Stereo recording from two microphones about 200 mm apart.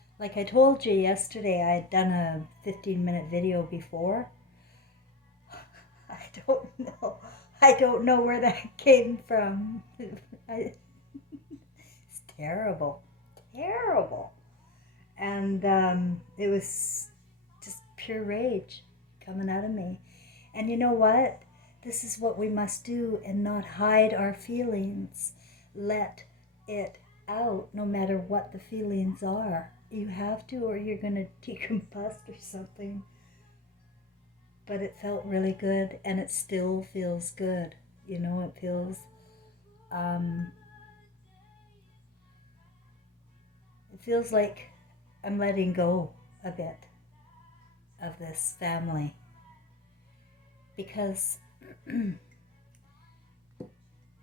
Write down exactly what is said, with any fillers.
Like I told you yesterday, I had done a fifteen minute video before. I don't know. I don't know where that came from. I, it's terrible. Terrible. And um, it was just pure rage coming out of me. And you know what? This is what we must do and not hide our feelings. Let it out, no matter what the feelings are. You have to, or you're going to decombust or something. But it felt really good, and it still feels good. You know, it feels, um, it feels like I'm letting go a bit of this family. Because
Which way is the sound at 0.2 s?
50° left (ahead or behind).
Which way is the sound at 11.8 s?
50° left (ahead or behind).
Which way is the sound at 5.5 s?
50° left (ahead or behind).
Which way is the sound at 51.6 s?
50° left (ahead or behind).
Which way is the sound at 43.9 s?
50° left (ahead or behind).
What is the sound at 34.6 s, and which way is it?
A woman's voice, 45° left (ahead or behind).